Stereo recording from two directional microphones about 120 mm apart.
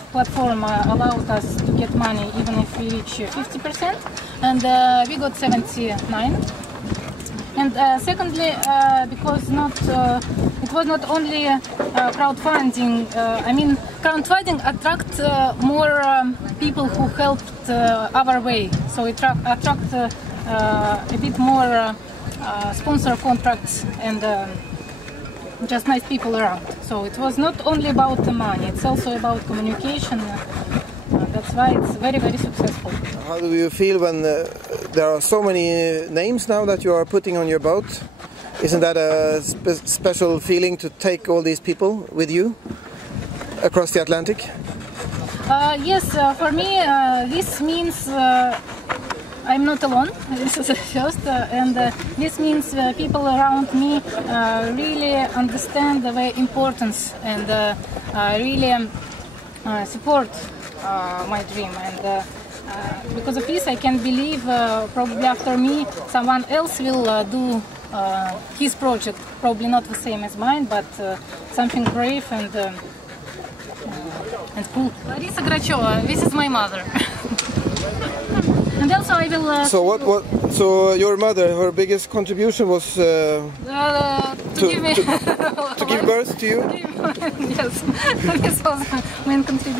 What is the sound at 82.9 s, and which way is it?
Speech, 25° right (ahead or behind).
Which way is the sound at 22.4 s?
5° left (ahead or behind).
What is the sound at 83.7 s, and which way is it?
Speech, centre (ahead or behind).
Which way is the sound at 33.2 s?
20° right (ahead or behind).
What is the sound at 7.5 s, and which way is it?
Speech, 5° left (ahead or behind).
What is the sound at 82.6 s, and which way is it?
Speech, 45° right (ahead or behind).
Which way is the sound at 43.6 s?
20° right (ahead or behind).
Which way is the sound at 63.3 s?
10° left (ahead or behind).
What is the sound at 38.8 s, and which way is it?
Speech, 20° right (ahead or behind).